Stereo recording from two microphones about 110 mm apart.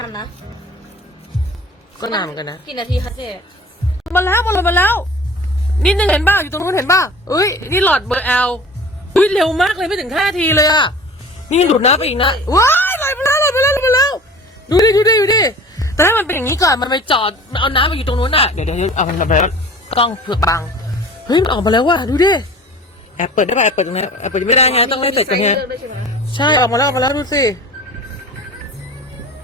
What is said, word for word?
นะก็นานเหมือนกันนะกี่นาทีคะเจ๊มาแล้วมาแล้วมาแล้วนิดนึงเห็นบ้างอยู่ตรงนู้นเห็นบ้างเอ้ยนี่หลอดเบอร์ L เฮ้ยเร็วมากเลยไม่ถึงห้านาทีเลยอะนี่ดูดน้ำไปอีกนะว้ายลอยไปแล้วลอยไปแล้วลอยไปแล้วดูดิดูดิดูดิแต่ถ้ามันเป็นอย่างนี้ก่อนมันไปจอดเอาน้ำไปอยู่ตรงนู้นน่ะเดี๋ยวเดี๋ยวเอามันไปแล้วต้องเผือกบังเฮ้ยมันออกมาแล้วว่ะดูดิแอบเปิดได้ป่ะแอบเปิดตรงนี้แอบเปิดไม่ได้ไงต้องให้เสร็จตรงนี้ใช่ออกมาแล้วออกมาแล้วดูสิ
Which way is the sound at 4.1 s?
20° left (ahead or behind).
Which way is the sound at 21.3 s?
45° left (ahead or behind).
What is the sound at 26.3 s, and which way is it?
Speech, 45° left (ahead or behind).